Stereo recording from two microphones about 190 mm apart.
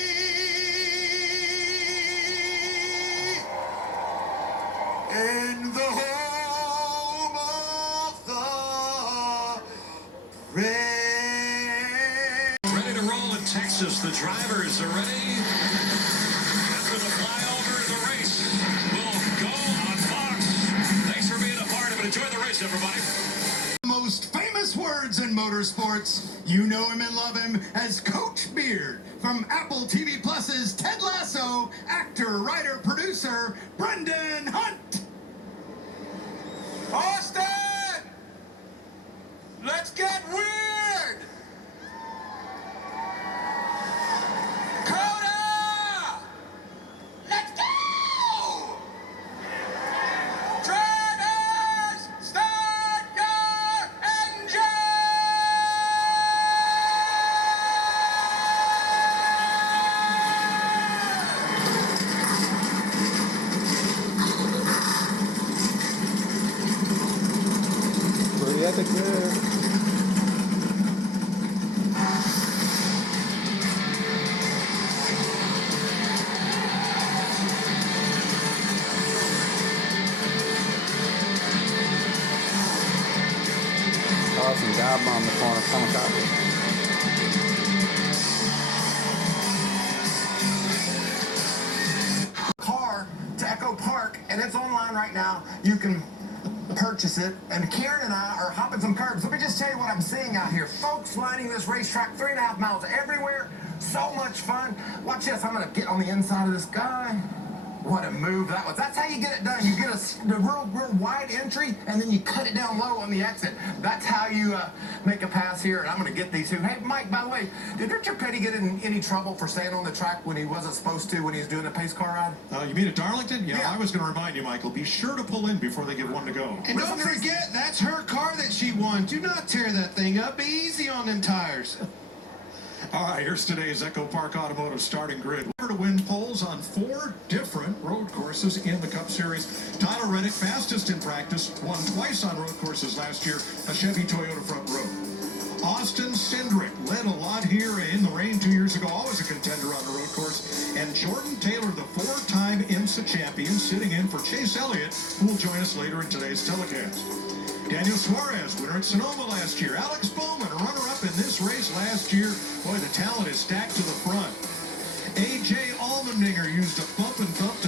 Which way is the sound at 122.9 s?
15° left (ahead or behind).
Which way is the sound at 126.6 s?
10° left (ahead or behind).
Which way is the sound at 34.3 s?
15° left (ahead or behind).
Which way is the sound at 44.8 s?
20° left (ahead or behind).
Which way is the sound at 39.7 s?
20° left (ahead or behind).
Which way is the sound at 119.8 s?
15° left (ahead or behind).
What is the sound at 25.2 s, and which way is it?
A man's voice, 20° left (ahead or behind).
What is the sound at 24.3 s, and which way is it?
Music, 15° left (ahead or behind).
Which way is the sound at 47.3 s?
20° left (ahead or behind).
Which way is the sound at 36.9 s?
15° left (ahead or behind).